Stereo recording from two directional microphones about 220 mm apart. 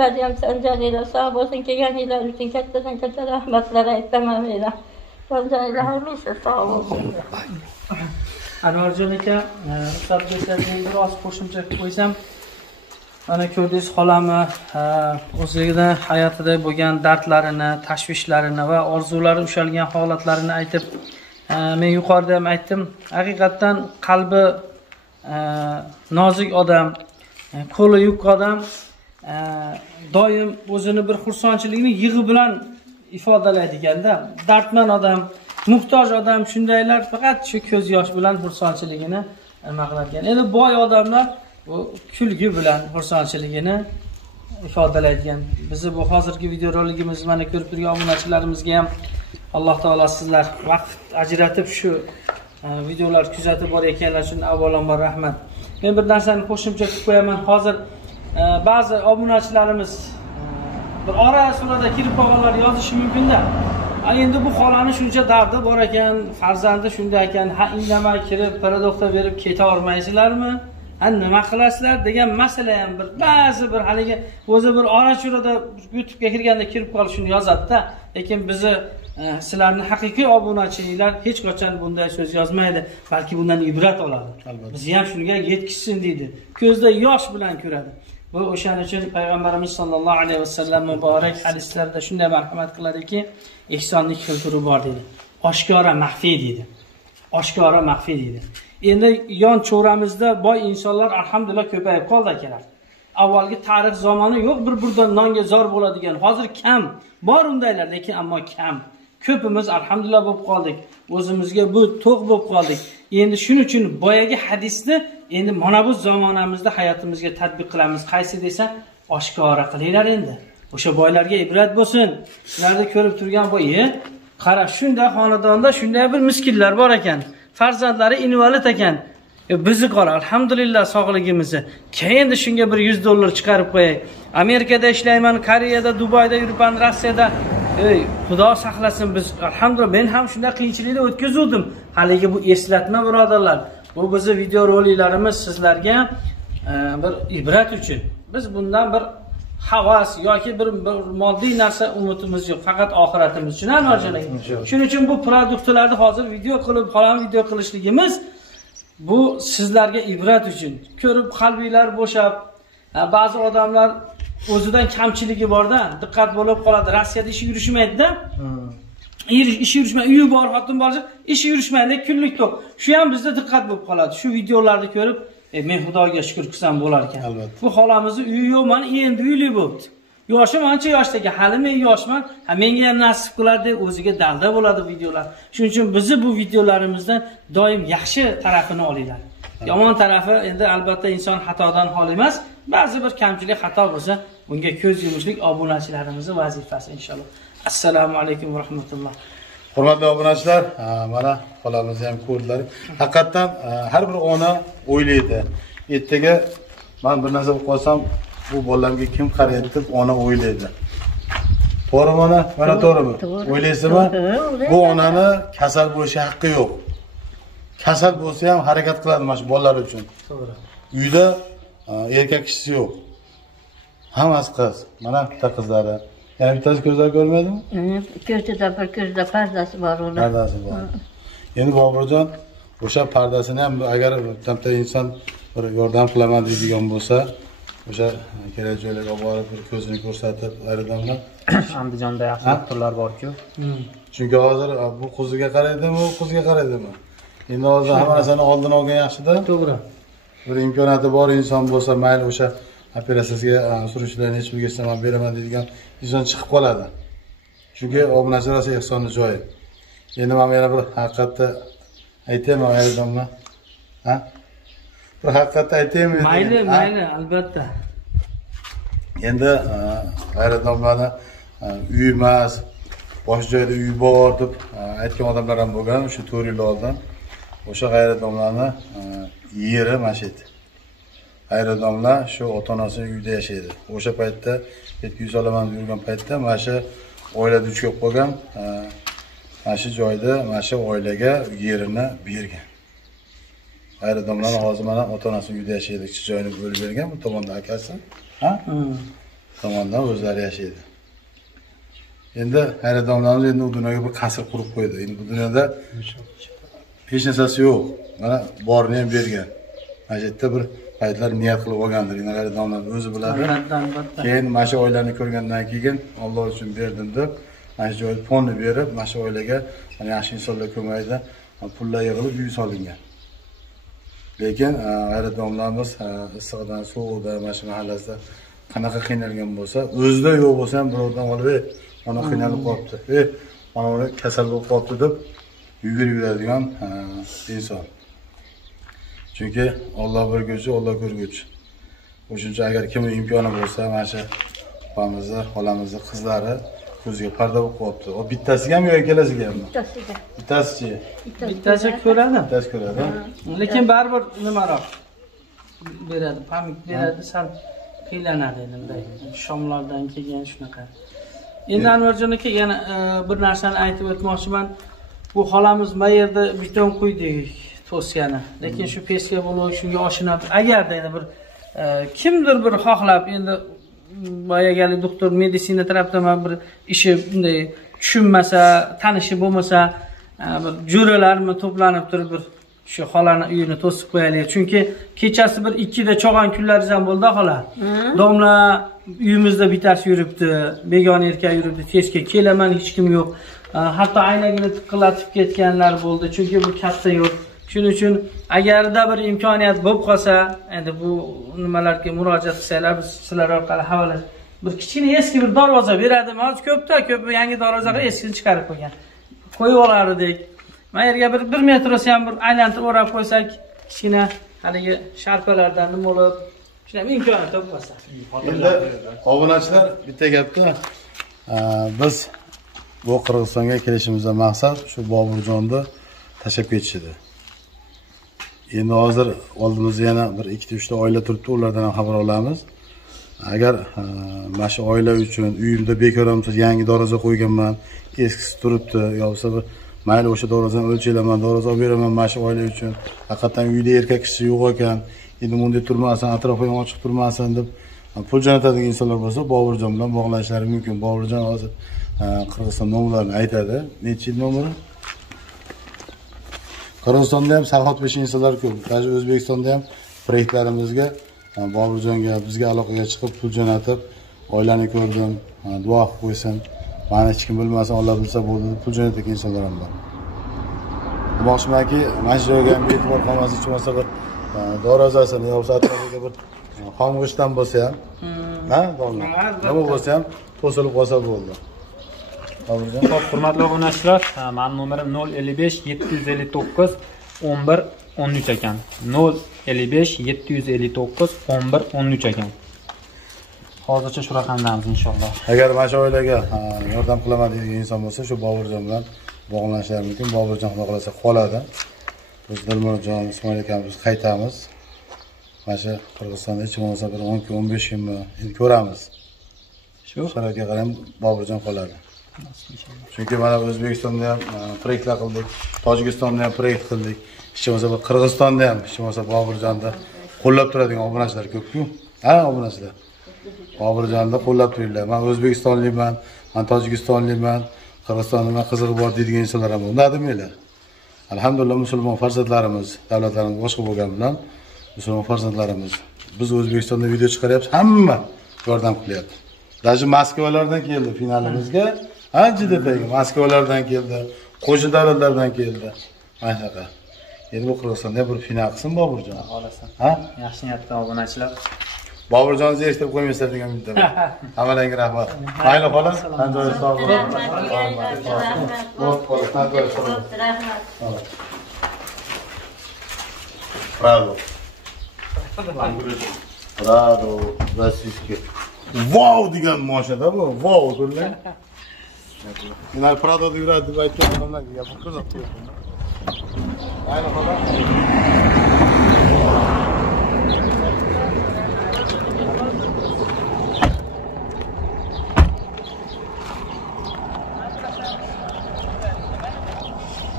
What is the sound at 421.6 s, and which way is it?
A man's voice, 15° right (ahead or behind).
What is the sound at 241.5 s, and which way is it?
Speech, 10° left (ahead or behind).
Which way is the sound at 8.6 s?
45° right (ahead or behind).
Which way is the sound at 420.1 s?
50° right (ahead or behind).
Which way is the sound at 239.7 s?
25° right (ahead or behind).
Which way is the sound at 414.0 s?
45° right (ahead or behind).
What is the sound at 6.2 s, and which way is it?
A man's voice, 25° left (ahead or behind).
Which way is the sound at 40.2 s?
25° right (ahead or behind).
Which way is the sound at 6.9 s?
15° right (ahead or behind).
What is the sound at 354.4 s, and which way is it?
Speech, 25° right (ahead or behind).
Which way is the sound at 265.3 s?
20° right (ahead or behind).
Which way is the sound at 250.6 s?
20° right (ahead or behind).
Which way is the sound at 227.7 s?
10° left (ahead or behind).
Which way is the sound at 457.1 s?
25° right (ahead or behind).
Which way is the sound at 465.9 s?
15° right (ahead or behind).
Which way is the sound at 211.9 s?
15° right (ahead or behind).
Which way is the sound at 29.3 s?
15° right (ahead or behind).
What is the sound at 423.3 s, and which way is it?
A man's voice, 15° right (ahead or behind).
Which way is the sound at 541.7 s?
Centre (ahead or behind).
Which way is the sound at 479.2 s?
40° right (ahead or behind).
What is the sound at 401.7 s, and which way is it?
A man's voice, 5° right (ahead or behind).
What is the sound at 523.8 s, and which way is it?
A man's voice, 5° right (ahead or behind).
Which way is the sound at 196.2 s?
25° right (ahead or behind).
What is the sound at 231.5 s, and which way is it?
A man's voice, 30° right (ahead or behind).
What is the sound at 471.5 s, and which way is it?
A man's voice, 15° right (ahead or behind).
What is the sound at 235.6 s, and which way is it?
A man's voice, 25° right (ahead or behind).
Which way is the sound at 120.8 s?
30° right (ahead or behind).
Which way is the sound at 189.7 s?
30° right (ahead or behind).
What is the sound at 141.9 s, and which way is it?
A man's voice, 15° right (ahead or behind).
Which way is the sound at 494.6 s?
10° left (ahead or behind).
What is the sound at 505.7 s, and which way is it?
Speech, 15° right (ahead or behind).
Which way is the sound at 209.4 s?
15° right (ahead or behind).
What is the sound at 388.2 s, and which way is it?
A man's voice, 5° right (ahead or behind).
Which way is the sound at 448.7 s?
10° right (ahead or behind).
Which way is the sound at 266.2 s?
50° right (ahead or behind).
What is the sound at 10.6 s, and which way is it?
Speech, 15° right (ahead or behind).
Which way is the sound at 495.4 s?
10° right (ahead or behind).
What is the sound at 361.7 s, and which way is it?
A man's voice, 20° right (ahead or behind).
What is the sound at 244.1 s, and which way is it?
A man's voice, 30° right (ahead or behind).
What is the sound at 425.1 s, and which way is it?
A man's voice, 15° right (ahead or behind).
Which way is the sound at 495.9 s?
10° right (ahead or behind).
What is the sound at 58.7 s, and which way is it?
A man's voice, 30° right (ahead or behind).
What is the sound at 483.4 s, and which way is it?
Speech, 15° left (ahead or behind).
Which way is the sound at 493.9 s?
20° left (ahead or behind).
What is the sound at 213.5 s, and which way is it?
A man's voice, 15° right (ahead or behind).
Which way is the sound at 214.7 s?
15° right (ahead or behind).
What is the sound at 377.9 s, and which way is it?
A man's voice, 10° right (ahead or behind).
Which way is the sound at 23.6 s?
5° right (ahead or behind).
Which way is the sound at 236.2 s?
25° right (ahead or behind).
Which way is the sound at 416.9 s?
40° right (ahead or behind).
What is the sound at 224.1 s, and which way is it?
A man's voice, 20° right (ahead or behind).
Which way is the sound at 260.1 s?
25° right (ahead or behind).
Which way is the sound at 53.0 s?
35° right (ahead or behind).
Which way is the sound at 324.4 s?
10° right (ahead or behind).